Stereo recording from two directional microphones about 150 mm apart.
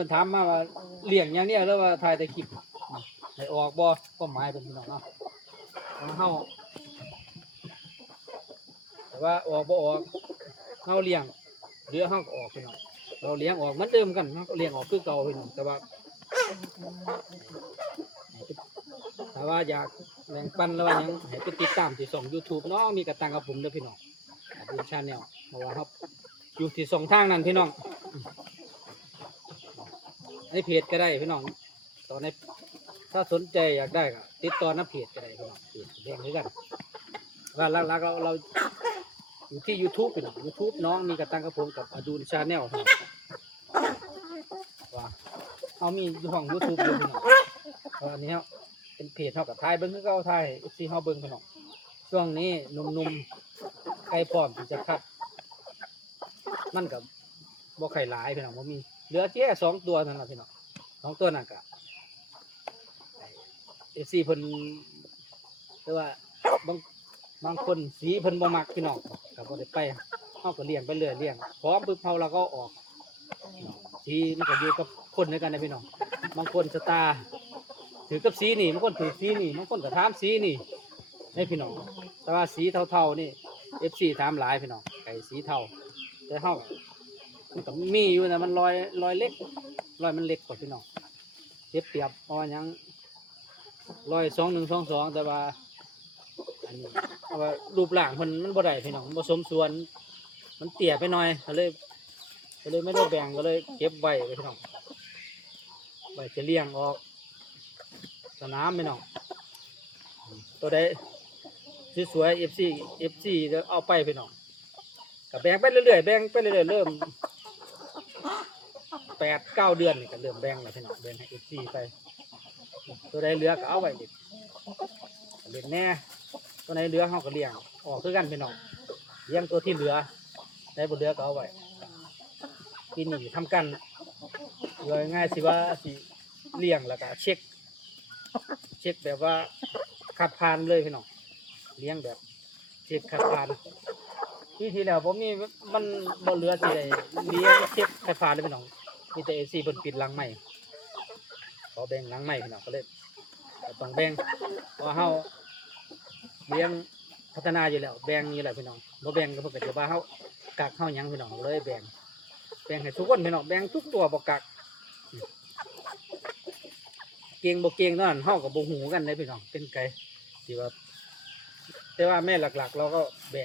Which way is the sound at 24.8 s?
40° right (ahead or behind).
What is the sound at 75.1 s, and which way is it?
Speech, 20° right (ahead or behind).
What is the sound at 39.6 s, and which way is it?
Speech, 20° right (ahead or behind).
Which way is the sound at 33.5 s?
30° right (ahead or behind).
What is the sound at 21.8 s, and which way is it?
Speech, 40° right (ahead or behind).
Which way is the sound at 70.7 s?
20° right (ahead or behind).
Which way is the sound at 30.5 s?
35° right (ahead or behind).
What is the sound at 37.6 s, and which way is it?
Speech, 20° right (ahead or behind).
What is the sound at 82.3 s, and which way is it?
Speech, 20° right (ahead or behind).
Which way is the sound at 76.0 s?
20° left (ahead or behind).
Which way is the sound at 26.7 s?
35° right (ahead or behind).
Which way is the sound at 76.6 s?
20° right (ahead or behind).